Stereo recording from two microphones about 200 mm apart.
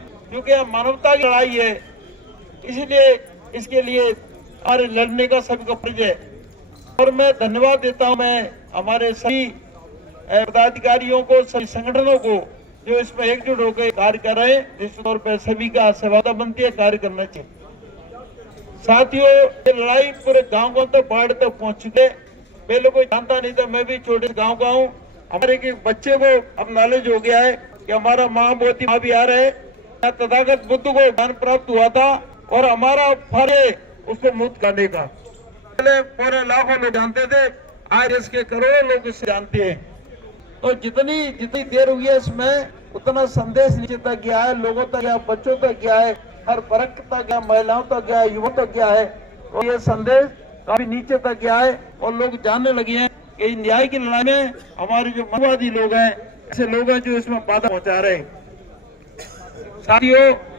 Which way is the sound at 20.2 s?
40° right (ahead or behind).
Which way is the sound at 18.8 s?
35° right (ahead or behind).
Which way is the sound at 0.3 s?
40° right (ahead or behind).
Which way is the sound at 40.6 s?
25° right (ahead or behind).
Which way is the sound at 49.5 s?
Centre (ahead or behind).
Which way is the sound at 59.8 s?
55° left (ahead or behind).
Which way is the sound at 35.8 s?
60° right (ahead or behind).